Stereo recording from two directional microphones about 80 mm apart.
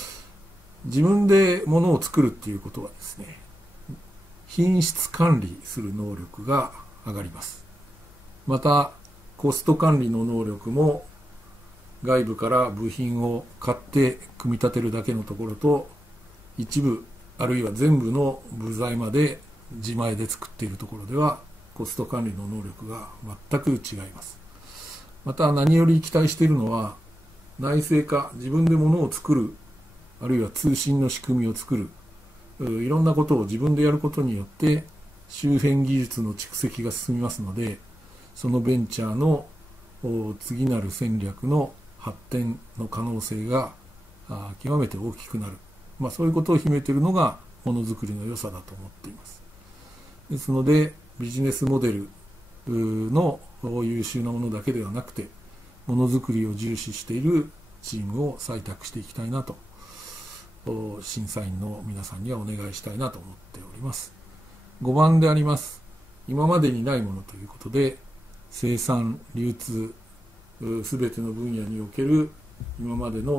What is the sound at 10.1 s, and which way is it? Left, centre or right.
Speech, right.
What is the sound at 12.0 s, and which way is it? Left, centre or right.
Speech, right.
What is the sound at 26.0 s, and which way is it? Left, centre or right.
Speech, right.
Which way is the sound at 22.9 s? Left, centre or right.
Right.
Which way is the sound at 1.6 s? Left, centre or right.
Right.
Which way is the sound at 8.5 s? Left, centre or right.
Right.